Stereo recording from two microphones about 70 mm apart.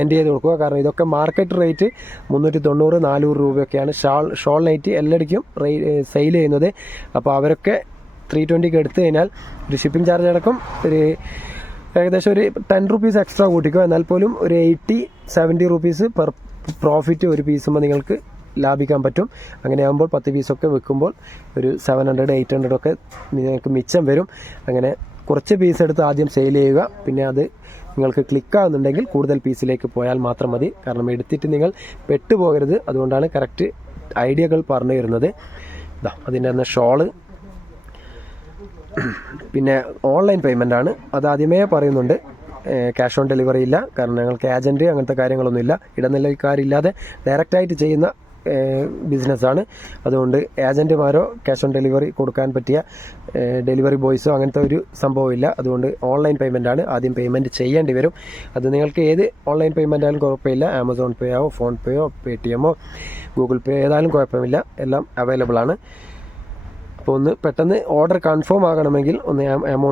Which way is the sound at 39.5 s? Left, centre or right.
Right.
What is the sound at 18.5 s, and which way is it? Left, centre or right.
Speech, right.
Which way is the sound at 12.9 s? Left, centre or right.
Right.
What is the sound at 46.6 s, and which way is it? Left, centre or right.
Speech, right.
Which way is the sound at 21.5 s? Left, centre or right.
Right.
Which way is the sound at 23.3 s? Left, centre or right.
Right.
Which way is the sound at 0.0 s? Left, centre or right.
Right.